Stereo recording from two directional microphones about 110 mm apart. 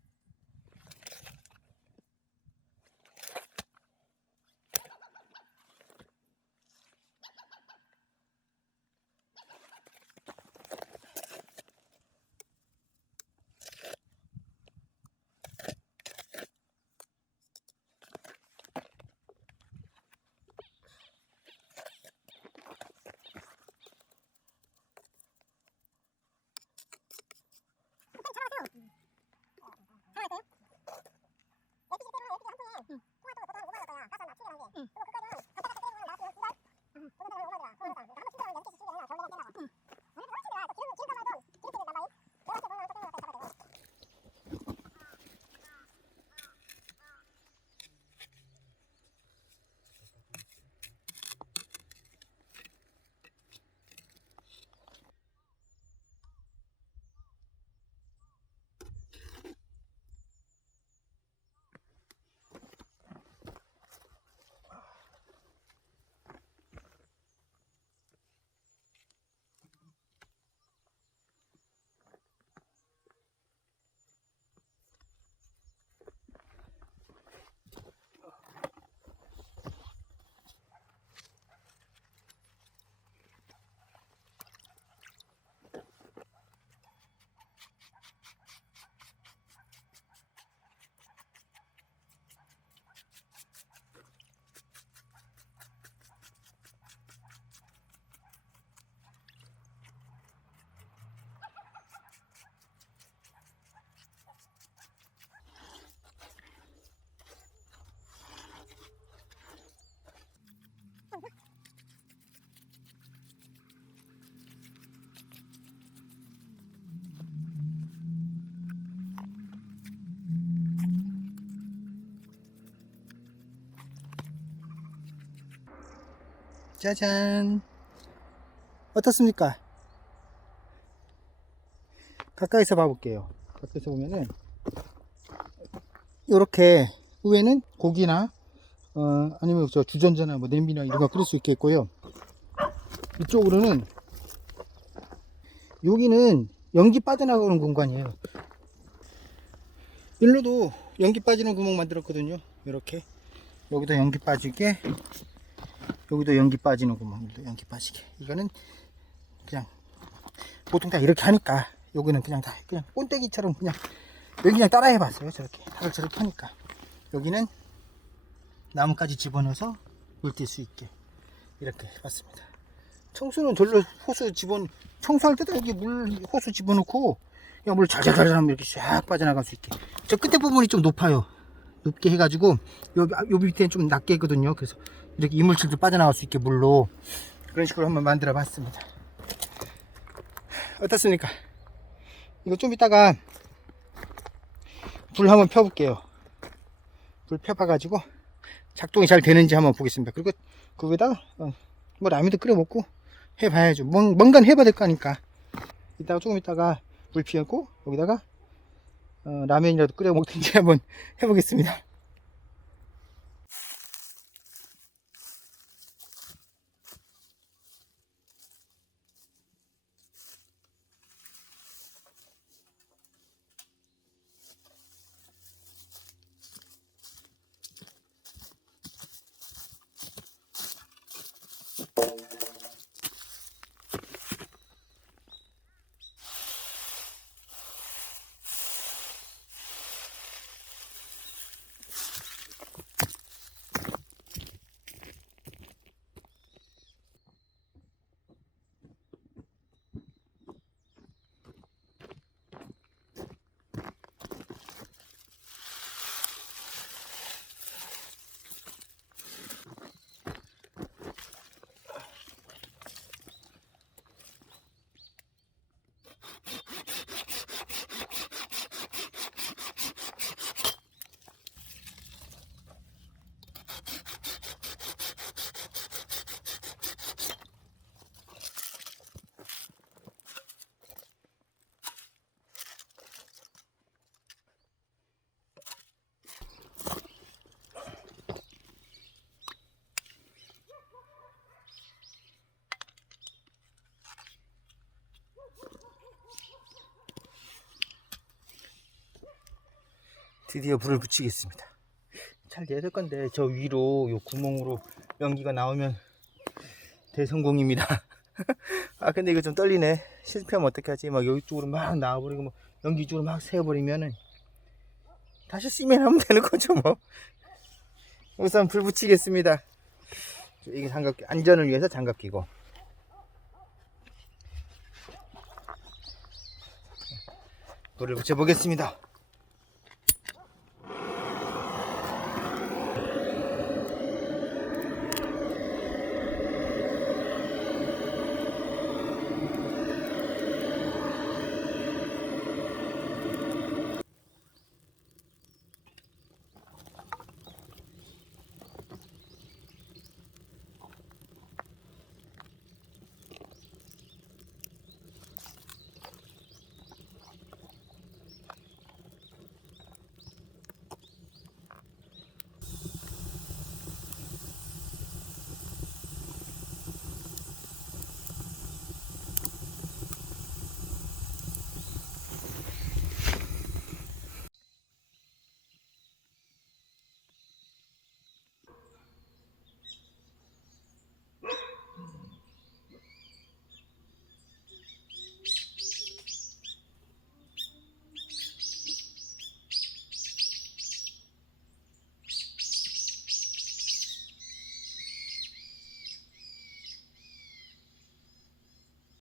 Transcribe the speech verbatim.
짜잔! 어떻습니까? 가까이서 봐볼게요. 가까이서 보면은 이렇게 위에는 고기나 어, 아니면 저 주전자나 뭐 냄비나 이런 거 끓일 수 있겠고요. 이쪽으로는 여기는 연기 빠져나가는 공간이에요. 일로도 연기 빠지는 구멍 만들었거든요. 이렇게 여기도 연기 빠지게, 여기도 연기 빠지는 구멍, 여기도 연기 빠지게. 이거는 그냥 보통 다 이렇게 하니까 여기는 그냥 다 그냥 꼰대기처럼 그냥 여기 그냥 따라 해봤어요. 저렇게 다들 저렇게 하니까. 여기는 나무까지 집어넣어서 물 뛸 수 있게 이렇게 해봤습니다. 청소는 절로 호수 집어 청소할 때도 여기 물 호수 집어넣고 그냥 물 잘잘잘 하면 이렇게 싹 빠져나갈 수 있게. 저 끝에 부분이 좀 높아요. 높게 해가지고 여기 요 밑에는 좀 낮게 했거든요. 그래서 이렇게 이물질도 빠져나갈 수 있게 물로 그런 식으로 한번 만들어 봤습니다. 어떻습니까? 이거 좀 이따가 불 한번 펴볼게요. 불 펴봐가지고 작동이 잘 되는지 한번 보겠습니다. 그리고 그 위에다가 어, 뭐 라면도 끓여 먹고 해봐야죠. 뭔, 뭔간 해봐야 될 거 아니까. 이따가 조금 이따가 불 피우고 여기다가 어, 라면이라도 끓여 먹든지 한번 해보겠습니다. 드디어 불을 붙이겠습니다. 잘 돼야 될 건데 저 위로 요 구멍으로 연기가 나오면 대성공입니다. 아 근데 이거 좀 떨리네. 실패하면 어떡하지? 막 여기 쪽으로 막 나와버리고 뭐 연기 쪽으로 막 새어버리면은 다시 쓰면 하면 되는 거죠 뭐. 우선 불 붙이겠습니다. 이게 장갑 안전을 위해서 장갑 끼고. 불을 붙여 보겠습니다.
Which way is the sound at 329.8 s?
5° left (ahead or behind).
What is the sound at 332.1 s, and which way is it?
Vehicle, 15° left (ahead or behind).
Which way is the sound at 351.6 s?
35° right (ahead or behind).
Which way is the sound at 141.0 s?
45° right (ahead or behind).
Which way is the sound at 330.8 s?
20° left (ahead or behind).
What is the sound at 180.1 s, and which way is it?
Speech, 10° right (ahead or behind).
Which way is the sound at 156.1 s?
25° right (ahead or behind).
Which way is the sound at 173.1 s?
25° right (ahead or behind).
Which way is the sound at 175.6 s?
40° right (ahead or behind).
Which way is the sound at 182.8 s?
20° right (ahead or behind).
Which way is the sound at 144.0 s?
35° right (ahead or behind).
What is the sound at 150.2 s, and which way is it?
Speech, 90° right.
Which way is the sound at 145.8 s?
30° right (ahead or behind).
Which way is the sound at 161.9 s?
30° right (ahead or behind).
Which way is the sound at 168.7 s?
40° right (ahead or behind).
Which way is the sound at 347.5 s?
20° right (ahead or behind).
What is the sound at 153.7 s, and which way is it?
Speech, 35° right (ahead or behind).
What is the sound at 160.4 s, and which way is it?
Speech, 35° right (ahead or behind).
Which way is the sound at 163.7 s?
5° right (ahead or behind).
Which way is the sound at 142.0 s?
25° right (ahead or behind).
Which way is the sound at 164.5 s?
15° right (ahead or behind).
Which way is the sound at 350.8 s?
55° right (ahead or behind).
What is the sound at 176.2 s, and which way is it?
Speech, 25° right (ahead or behind).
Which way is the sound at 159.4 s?
35° right (ahead or behind).